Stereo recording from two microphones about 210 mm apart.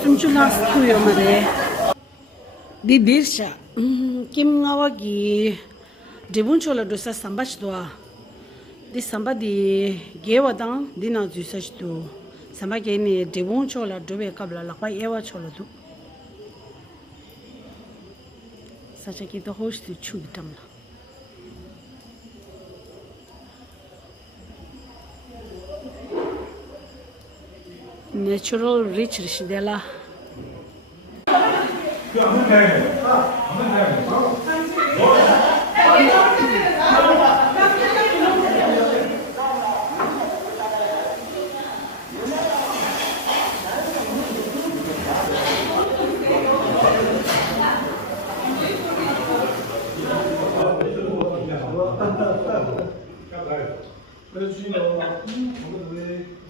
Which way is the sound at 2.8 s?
50° left (ahead or behind).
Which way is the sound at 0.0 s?
5° left (ahead or behind).